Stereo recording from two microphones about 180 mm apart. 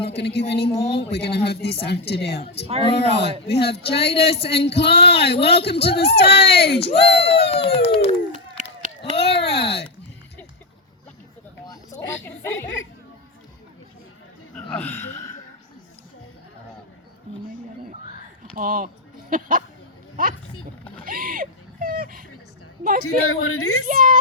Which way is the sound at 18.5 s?
50° right (ahead or behind).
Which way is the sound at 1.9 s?
65° left (ahead or behind).